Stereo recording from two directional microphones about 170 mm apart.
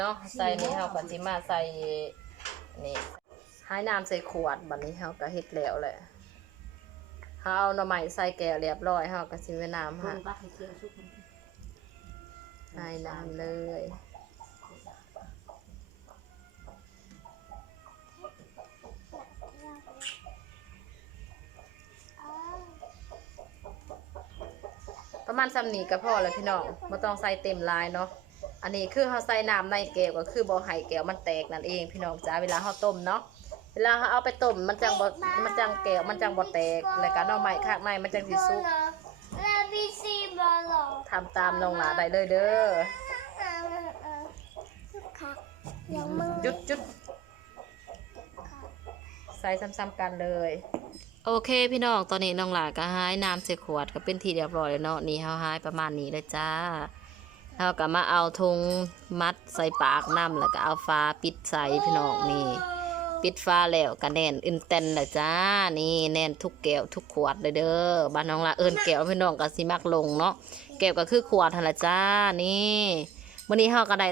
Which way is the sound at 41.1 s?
10° left (ahead or behind).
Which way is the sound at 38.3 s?
65° left (ahead or behind).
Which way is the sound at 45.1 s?
40° left (ahead or behind).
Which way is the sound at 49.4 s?
15° left (ahead or behind).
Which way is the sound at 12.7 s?
Centre (ahead or behind).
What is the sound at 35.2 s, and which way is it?
A child's voice, 65° left (ahead or behind).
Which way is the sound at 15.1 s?
50° left (ahead or behind).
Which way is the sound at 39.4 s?
55° left (ahead or behind).